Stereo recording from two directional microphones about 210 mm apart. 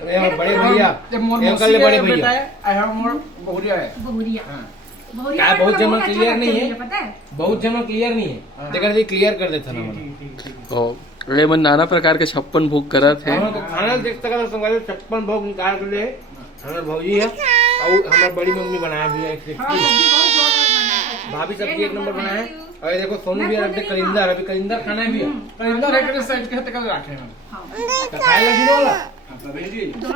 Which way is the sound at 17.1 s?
30° right (ahead or behind).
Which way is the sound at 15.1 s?
15° left (ahead or behind).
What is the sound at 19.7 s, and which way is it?
Goat, 30° right (ahead or behind).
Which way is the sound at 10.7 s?
20° left (ahead or behind).